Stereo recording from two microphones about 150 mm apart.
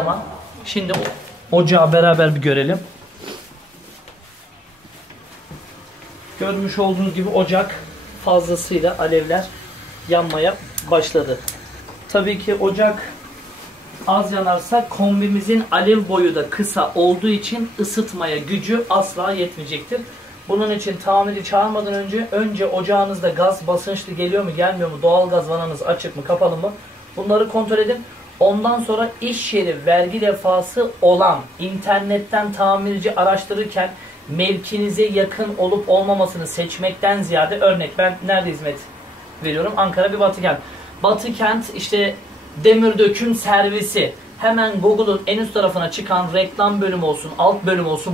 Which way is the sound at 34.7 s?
10° right (ahead or behind).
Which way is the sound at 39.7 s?
10° right (ahead or behind).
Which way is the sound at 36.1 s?
15° right (ahead or behind).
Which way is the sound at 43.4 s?
15° right (ahead or behind).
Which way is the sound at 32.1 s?
10° right (ahead or behind).